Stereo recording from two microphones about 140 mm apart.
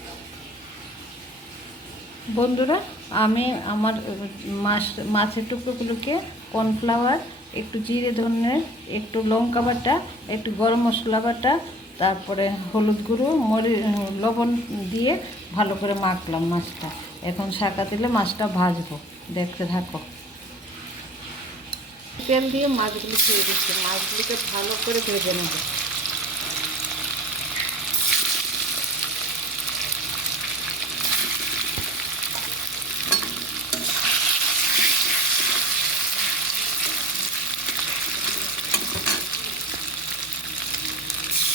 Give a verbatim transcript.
বন্ধুরা, আমি আমার মাছ মাছের টুকরোগুলোকে কর্নফ্লাওয়ার, একটু জিরে ধনে, একটু লঙ্কা বাটা, একটু গরম মশলা বাটা, তারপরে হলুদ গুঁড়ো, মরিচ, লবণ দিয়ে ভালো করে মাখলাম মাছটা। এখন শাঁকা তেলে মাছটা ভাজবো, দেখতে থাকো। তেল দিয়ে মাছগুলি ছেড়ে দিচ্ছি, মাছগুলিকে ভালো করে ভেজে নেব।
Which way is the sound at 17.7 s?
25° left (ahead or behind).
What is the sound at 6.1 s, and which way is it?
Speech, 30° left (ahead or behind).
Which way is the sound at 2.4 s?
35° left (ahead or behind).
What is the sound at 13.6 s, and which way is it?
Speech, 30° left (ahead or behind).